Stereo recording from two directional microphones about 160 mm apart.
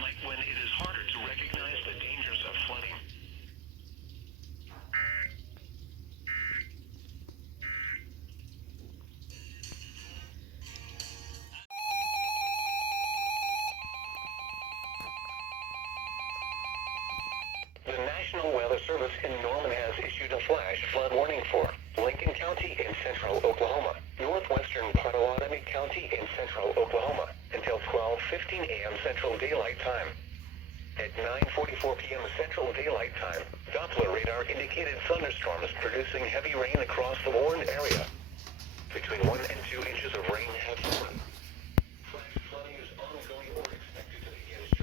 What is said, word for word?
like when it is harder to recognize the dangers of flooding. The National Weather Service in Norman has issued a flash flood warning for Lincoln County in central Oklahoma, northwestern Pottawatomie County in central Oklahoma, until twelve fifteen a m Central Daylight Time. At nine forty-four p m Central Daylight Time, Doppler radar indicated thunderstorms producing heavy rain across the warned area. Between one and two inches of rain have fallen.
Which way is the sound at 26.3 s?
25° right (ahead or behind).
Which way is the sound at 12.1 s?
30° left (ahead or behind).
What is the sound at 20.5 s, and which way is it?
Speech, 30° left (ahead or behind).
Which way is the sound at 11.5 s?
50° left (ahead or behind).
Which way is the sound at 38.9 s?
Centre (ahead or behind).